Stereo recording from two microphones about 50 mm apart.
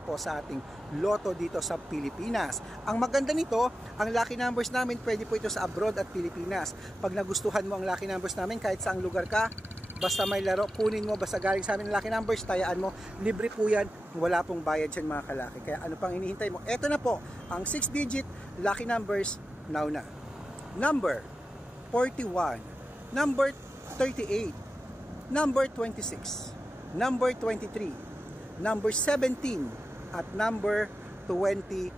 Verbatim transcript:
po sa ating loto dito sa Pilipinas. Ang maganda nito, ang lucky numbers namin pwede po ito sa abroad at Pilipinas. Pag nagustuhan mo ang lucky numbers namin kahit saang lugar ka, basta may laro, kunin mo, basta galing sa amin ang lucky numbers, tayaan mo, libre po yan, wala pong bayad yan mga kalaki. Kaya ano pang hinihintay mo? Ito na po, ang six digit lucky numbers, now na. Number forty-one, number thirty-eight, number twenty-six, number twenty-three, number seventeen, at number twenty-five.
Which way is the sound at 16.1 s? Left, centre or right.
Left.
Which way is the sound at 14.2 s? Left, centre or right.
Centre.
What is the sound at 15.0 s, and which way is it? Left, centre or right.
Speech, left.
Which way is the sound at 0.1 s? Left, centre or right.
Centre.